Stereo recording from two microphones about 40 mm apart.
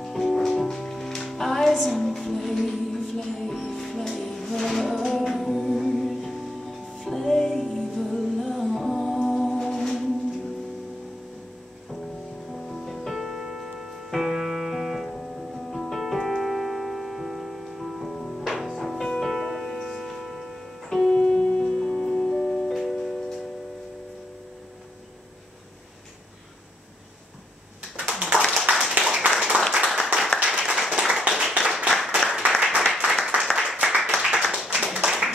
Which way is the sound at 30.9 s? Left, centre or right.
Centre.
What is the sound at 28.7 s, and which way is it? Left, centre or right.
Clapping, right.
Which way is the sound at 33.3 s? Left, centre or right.
Right.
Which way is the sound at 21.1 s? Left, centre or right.
Left.